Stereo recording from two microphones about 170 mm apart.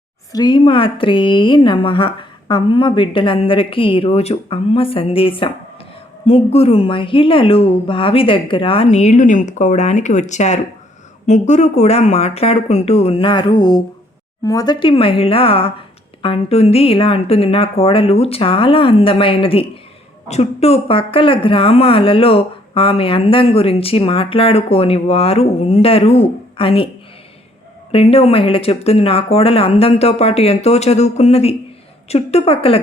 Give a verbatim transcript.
శ్రీమాత్రే నమః. అమ్మ బిడ్డలందరికీ ఈరోజు అమ్మ సందేశం. ముగ్గురు మహిళలు బావి దగ్గర నీళ్లు నింపుకోవడానికి వచ్చారు. ముగ్గురు కూడా మాట్లాడుకుంటూ ఉన్నారు. మొదటి మహిళ అంటుంది, ఇలా అంటుంది, నా కోడలు చాలా అందమైనది. చుట్టుపక్కల గ్రామాలలో ఆమె అందం గురించి మాట్లాడుకోని వారు ఉండరు అని. రెండవ మహిళ చెప్తుంది, నా కోడలు అందంతో పాటు ఎంతో చదువుకున్నది. చుట్టుపక్కల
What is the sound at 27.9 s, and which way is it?
Speech, 35° left (ahead or behind).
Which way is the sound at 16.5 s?
35° left (ahead or behind).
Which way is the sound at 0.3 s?
25° left (ahead or behind).